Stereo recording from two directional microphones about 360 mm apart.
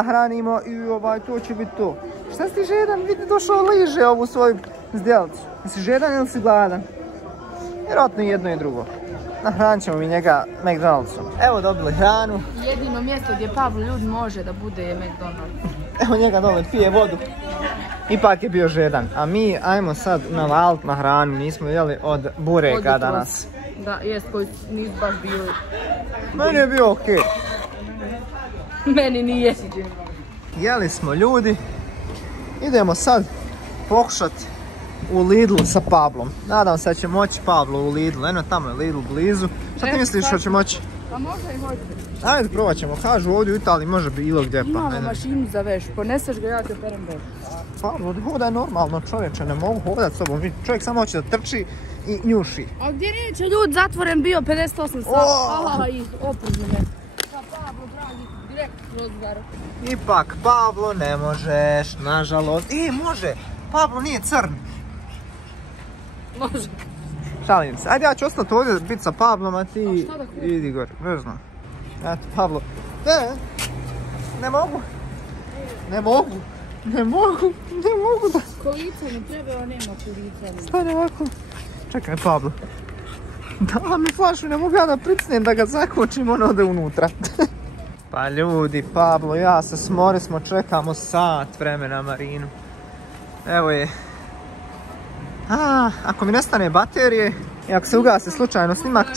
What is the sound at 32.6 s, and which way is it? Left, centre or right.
Speech, centre.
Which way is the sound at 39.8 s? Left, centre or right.
Centre.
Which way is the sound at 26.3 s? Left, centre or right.
Centre.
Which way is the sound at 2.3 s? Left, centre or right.
Centre.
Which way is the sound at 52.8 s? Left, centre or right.
Right.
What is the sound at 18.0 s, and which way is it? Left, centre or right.
Speech, centre.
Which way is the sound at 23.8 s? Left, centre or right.
Centre.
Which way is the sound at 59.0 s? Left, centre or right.
Left.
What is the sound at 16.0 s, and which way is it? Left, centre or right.
Speech, centre.